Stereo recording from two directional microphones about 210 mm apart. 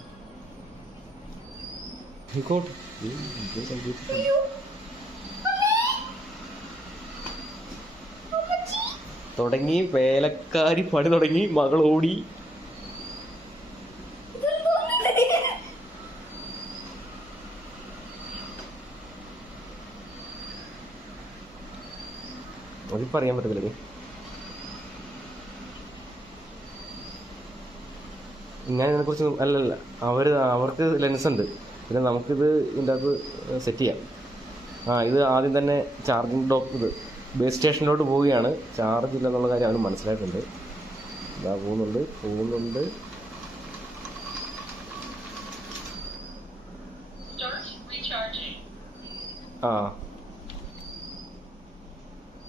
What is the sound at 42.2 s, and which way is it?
Speech, 10° right (ahead or behind).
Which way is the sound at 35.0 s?
15° right (ahead or behind).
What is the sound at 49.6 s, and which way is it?
Speech, 10° right (ahead or behind).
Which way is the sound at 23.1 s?
10° right (ahead or behind).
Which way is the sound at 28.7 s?
15° right (ahead or behind).